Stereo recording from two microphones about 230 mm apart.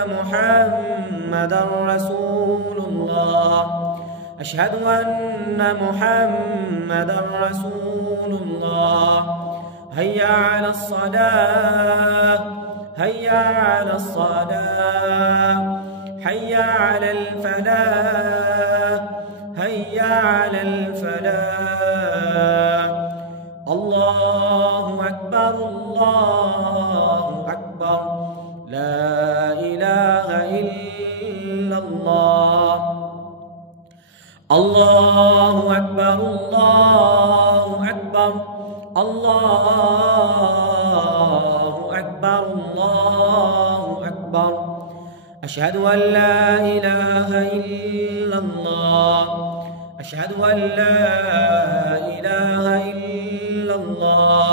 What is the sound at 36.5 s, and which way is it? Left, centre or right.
Mantra, right.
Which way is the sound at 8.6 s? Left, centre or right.
Right.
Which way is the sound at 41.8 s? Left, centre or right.
Right.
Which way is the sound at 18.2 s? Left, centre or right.
Right.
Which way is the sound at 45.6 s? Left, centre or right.
Right.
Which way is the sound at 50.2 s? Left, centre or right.
Right.